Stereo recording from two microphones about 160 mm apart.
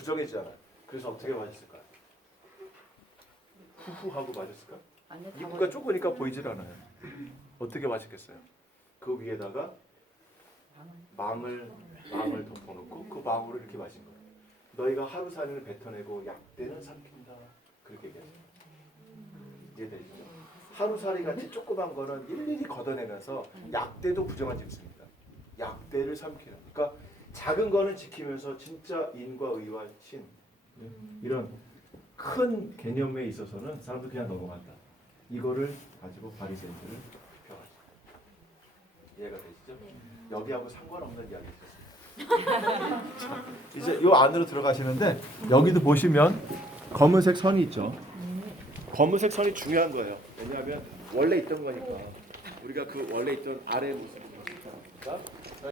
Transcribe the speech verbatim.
부정해지잖아. 그래서 어떻게 맞았을까? 후후하고 맞았을까? 입구가 좁으니까 보이질 않아요. 어떻게 맞았겠어요? 그 위에다가 망을 망을 덮어놓고 그 망으로 이렇게 맞은 거예요. 너희가 하루 살림을 뱉어내고 약대는 삼킨다. 그렇게 얘기하죠. 이해되시죠? 하루살이 같이 조그만 거는 일일이 걷어내면서 약대도 부정한 짓입니다. 약대를 삼키는. 그러니까 작은 거는 지키면서 진짜 인과 의와 신 이런 큰 개념에 있어서는 사람들 그냥 넘어간다. 이거를 가지고 바리새인들을 비평하죠. 이해가 되시죠? 여기하고 상관없는 이야기 있었습니다. 이제 요 안으로 들어가시는데 여기도 보시면 검은색 선이 있죠. 검은색 선이 중요한 거예요. 왜냐하면 원래 있던 거니까 우리가 그 원래 있던 아래 모습을 보니까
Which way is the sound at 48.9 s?
50° right (ahead or behind).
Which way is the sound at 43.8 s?
30° left (ahead or behind).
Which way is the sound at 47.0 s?
20° right (ahead or behind).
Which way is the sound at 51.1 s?
75° right (ahead or behind).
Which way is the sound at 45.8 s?
10° left (ahead or behind).